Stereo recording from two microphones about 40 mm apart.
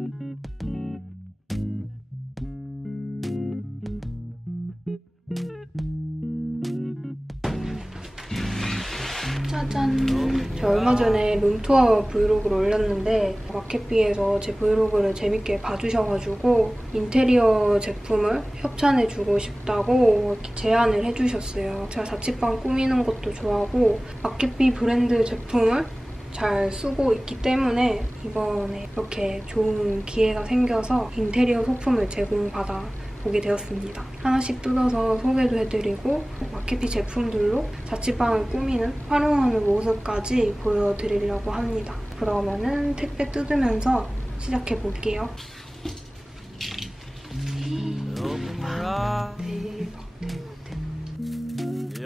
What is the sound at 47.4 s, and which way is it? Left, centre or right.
Music, centre.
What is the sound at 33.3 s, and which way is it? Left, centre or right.
A woman's voice, right.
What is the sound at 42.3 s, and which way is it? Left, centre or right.
Speech, centre.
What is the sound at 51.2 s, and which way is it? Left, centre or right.
Music, centre.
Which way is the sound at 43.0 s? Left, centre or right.
Right.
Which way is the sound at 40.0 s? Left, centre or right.
Right.